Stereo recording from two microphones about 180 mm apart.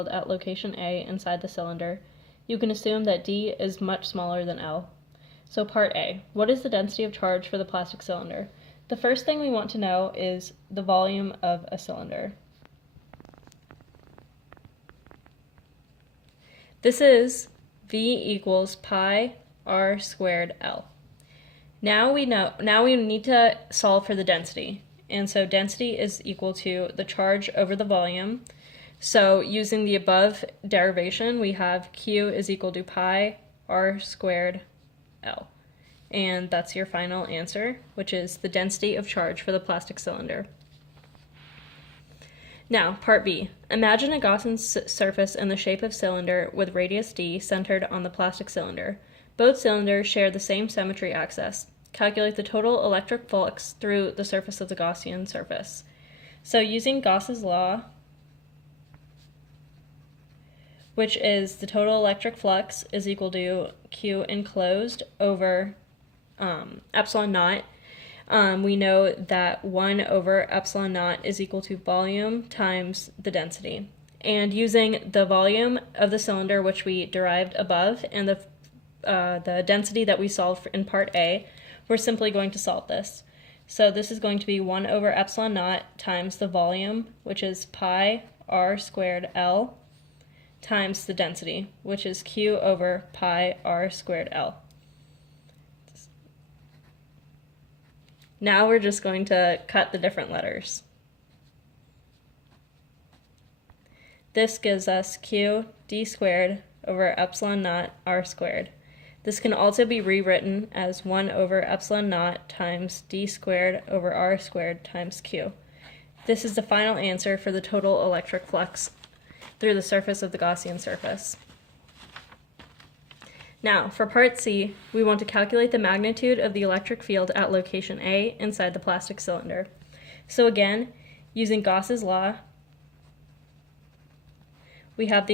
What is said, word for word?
at location A inside the cylinder, you can assume that D is much smaller than L. So part A, what is the density of charge for the plastic cylinder? The first thing we want to know is the volume of a cylinder. This is V equals pi r squared L. Now we know, now we need to solve for the density. And so density is equal to the charge over the volume. So using the above derivation, we have Q is equal to pi r squared L. And that's your final answer, which is the density of charge for the plastic cylinder. Now, part B. Imagine a Gaussian surface in the shape of cylinder with radius d centered on the plastic cylinder. Both cylinders share the same symmetry axis. Calculate the total electric flux through the surface of the Gaussian surface. So using Gauss's law, which is the total electric flux is equal to Q enclosed over um, epsilon naught, um, we know that one over epsilon naught is equal to volume times the density. And using the volume of the cylinder, which we derived above, and the, uh, the density that we solved in part A, we're simply going to solve this. So this is going to be one over epsilon naught times the volume, which is pi r squared L, times the density, which is Q over pi r squared L. Now we're just going to cut the different letters. This gives us Q d squared over epsilon naught r squared. This can also be rewritten as one over epsilon naught times d squared over r squared times Q. This is the final answer for the total electric flux through the surface of the Gaussian surface. Now, for part C, we want to calculate the magnitude of the electric field at location A inside the plastic cylinder. So again, using Gauss's law, we have the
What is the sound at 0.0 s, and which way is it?
Speech, 35° left (ahead or behind).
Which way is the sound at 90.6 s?
55° left (ahead or behind).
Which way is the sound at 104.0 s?
60° left (ahead or behind).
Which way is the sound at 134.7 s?
60° left (ahead or behind).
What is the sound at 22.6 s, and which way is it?
Speech, 55° left (ahead or behind).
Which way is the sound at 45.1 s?
65° left (ahead or behind).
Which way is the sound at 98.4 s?
60° left (ahead or behind).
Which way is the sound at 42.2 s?
60° left (ahead or behind).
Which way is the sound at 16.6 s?
60° left (ahead or behind).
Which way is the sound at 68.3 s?
60° left (ahead or behind).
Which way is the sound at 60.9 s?
60° left (ahead or behind).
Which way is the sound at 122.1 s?
5° left (ahead or behind).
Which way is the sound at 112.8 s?
65° left (ahead or behind).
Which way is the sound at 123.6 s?
60° left (ahead or behind).